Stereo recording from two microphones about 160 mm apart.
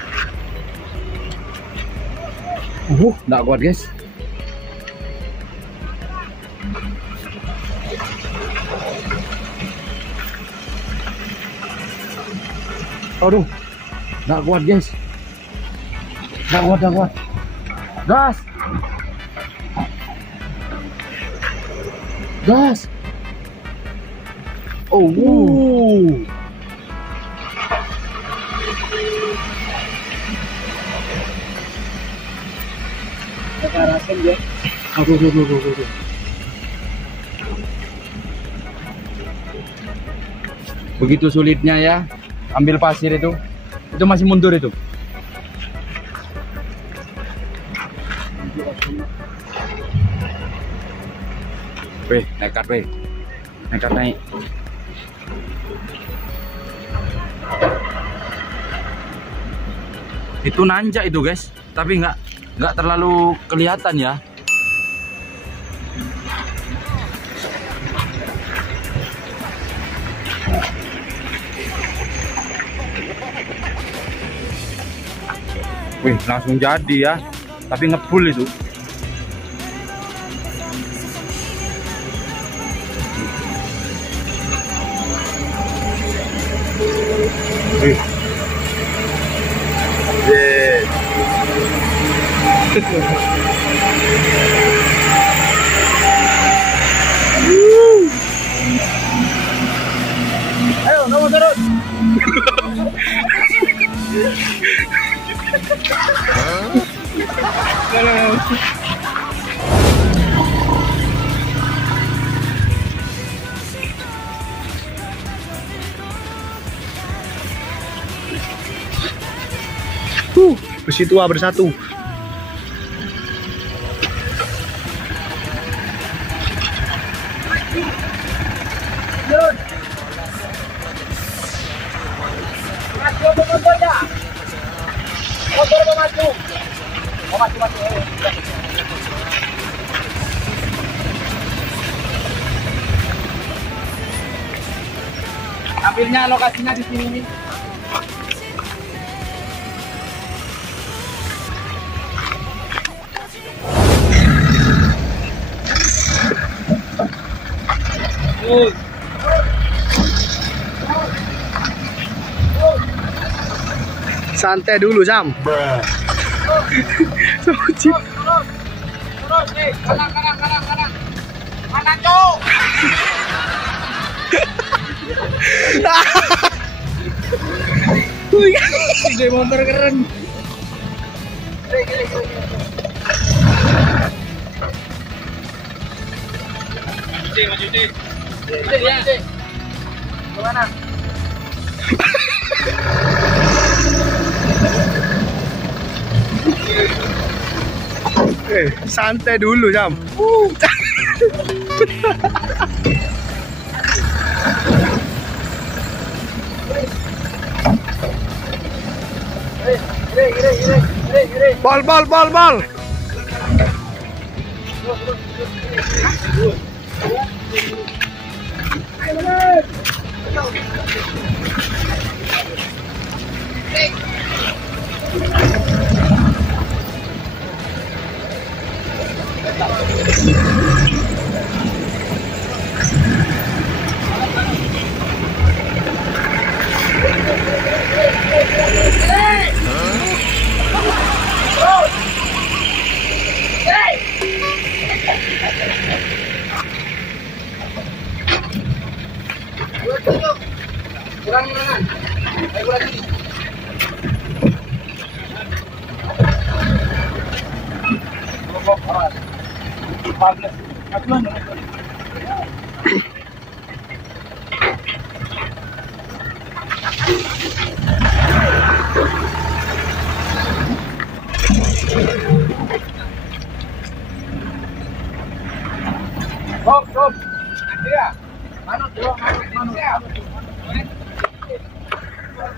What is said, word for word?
Uh, nggak kuat guys. Aduh, nggak kuat guys. Nggak kuat, nggak kuat. Gas. Gas. Oh, uh. Rasakan ya. Aduh, aduh, aduh, aduh, aduh. Begitu sulitnya ya ambil pasir itu. Itu masih mundur itu. Weh, nekat weh. Nekat naik. Itu nanjak itu guys, tapi nggak nggak terlalu kelihatan ya. Wih, langsung jadi ya, tapi ngebul itu. Wih. Yeah. Ayo, kamu turun. Uh, besi tua bersatu. Ambilnya lokasinya di sini nih. Oh. Santai dulu, Sam. Terus, terus, nih, kanan, kanan, kanan, kanan, kanan tuh. Ide motor keren. Maju, maju, maju. Kemana? Eh, santai dulu, Jam. Uh. Bal, bal, bal, bal. Kurangin kanan. Ayo kurangin. Stop, stop. Iya. Manut, manut, manut.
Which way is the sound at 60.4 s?
15° right (ahead or behind).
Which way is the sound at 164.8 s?
10° right (ahead or behind).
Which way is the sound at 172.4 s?
Centre (ahead or behind).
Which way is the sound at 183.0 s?
5° left (ahead or behind).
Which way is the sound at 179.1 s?
70° left (ahead or behind).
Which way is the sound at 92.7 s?
Centre (ahead or behind).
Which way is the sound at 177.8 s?
Centre (ahead or behind).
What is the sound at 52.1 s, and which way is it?
Speech, 30° right (ahead or behind).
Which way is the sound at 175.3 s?
Centre (ahead or behind).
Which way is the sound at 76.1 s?
5° left (ahead or behind).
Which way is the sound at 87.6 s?
20° left (ahead or behind).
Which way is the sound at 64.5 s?
Centre (ahead or behind).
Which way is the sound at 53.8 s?
40° right (ahead or behind).